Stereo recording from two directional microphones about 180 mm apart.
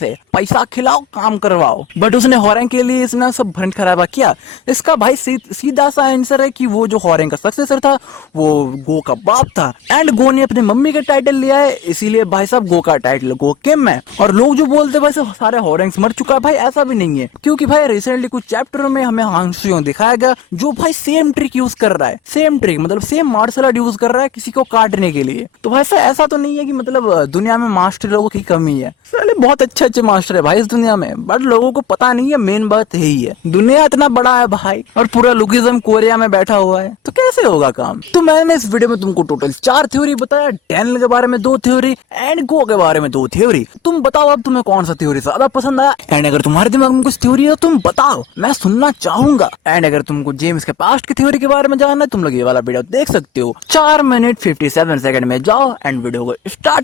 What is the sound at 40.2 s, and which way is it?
Speech, 40° left (ahead or behind).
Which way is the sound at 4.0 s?
40° left (ahead or behind).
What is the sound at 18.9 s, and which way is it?
Speech, 25° left (ahead or behind).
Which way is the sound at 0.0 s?
30° left (ahead or behind).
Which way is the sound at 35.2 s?
35° left (ahead or behind).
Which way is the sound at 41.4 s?
30° left (ahead or behind).